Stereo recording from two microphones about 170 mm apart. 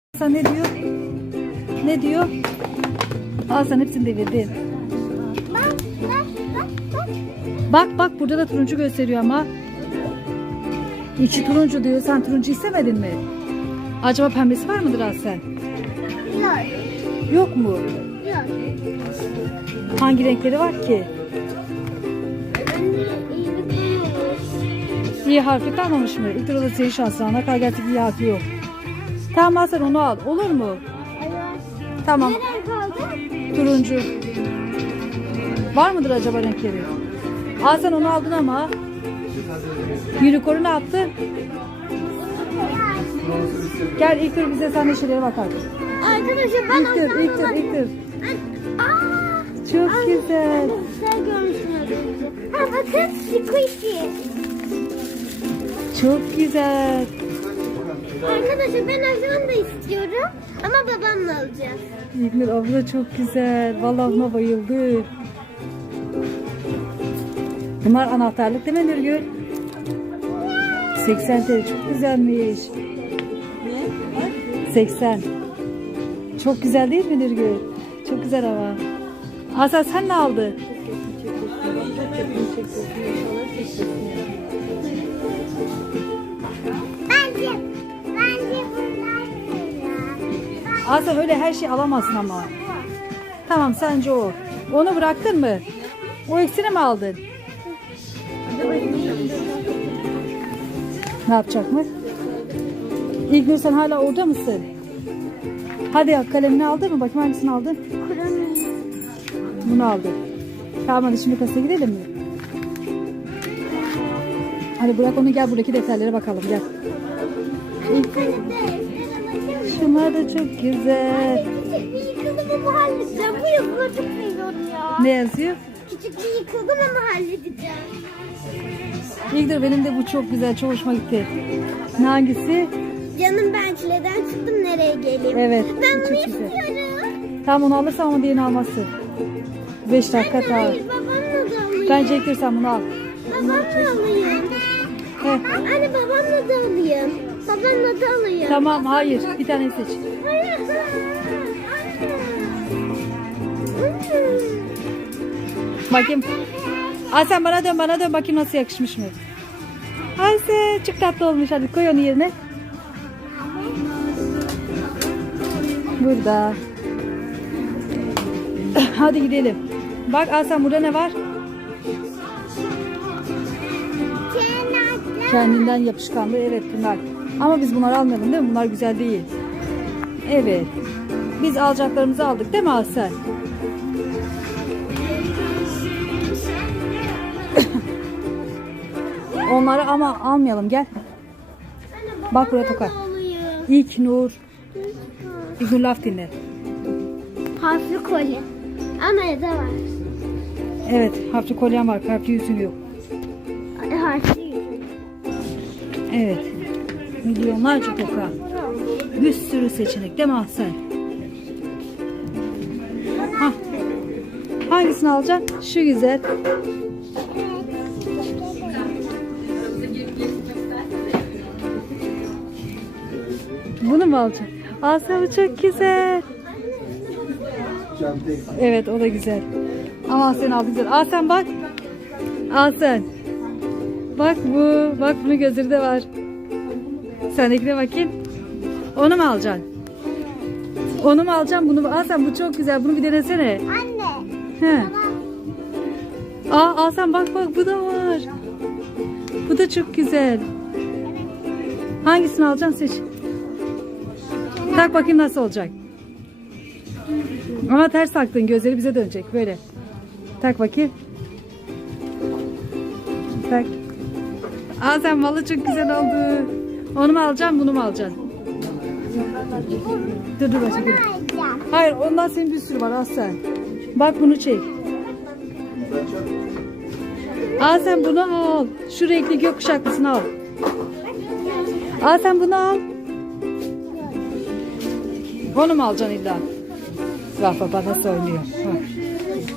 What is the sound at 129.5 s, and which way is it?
Music, 15° right (ahead or behind).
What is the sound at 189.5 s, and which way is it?
Speech, 5° right (ahead or behind).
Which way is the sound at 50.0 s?
15° right (ahead or behind).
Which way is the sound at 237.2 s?
5° left (ahead or behind).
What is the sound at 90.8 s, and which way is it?
A woman's voice, centre (ahead or behind).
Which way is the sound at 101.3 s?
20° right (ahead or behind).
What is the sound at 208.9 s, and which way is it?
Music, centre (ahead or behind).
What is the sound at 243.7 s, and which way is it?
Music, 15° left (ahead or behind).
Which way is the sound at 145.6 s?
65° right (ahead or behind).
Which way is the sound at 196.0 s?
70° left (ahead or behind).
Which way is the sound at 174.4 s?
50° right (ahead or behind).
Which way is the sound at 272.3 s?
20° left (ahead or behind).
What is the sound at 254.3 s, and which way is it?
Speech, centre (ahead or behind).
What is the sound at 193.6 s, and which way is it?
Speech, 10° right (ahead or behind).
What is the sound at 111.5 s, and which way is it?
A woman's voice, 20° right (ahead or behind).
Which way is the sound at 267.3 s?
5° left (ahead or behind).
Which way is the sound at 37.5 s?
Centre (ahead or behind).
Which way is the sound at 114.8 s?
20° right (ahead or behind).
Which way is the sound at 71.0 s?
10° right (ahead or behind).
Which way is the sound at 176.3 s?
10° right (ahead or behind).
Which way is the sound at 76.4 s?
15° right (ahead or behind).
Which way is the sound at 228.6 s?
5° right (ahead or behind).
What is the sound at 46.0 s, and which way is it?
Speech, 35° right (ahead or behind).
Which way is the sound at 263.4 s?
Centre (ahead or behind).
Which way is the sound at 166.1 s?
15° right (ahead or behind).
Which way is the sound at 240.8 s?
10° right (ahead or behind).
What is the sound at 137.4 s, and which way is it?
Speech, 10° right (ahead or behind).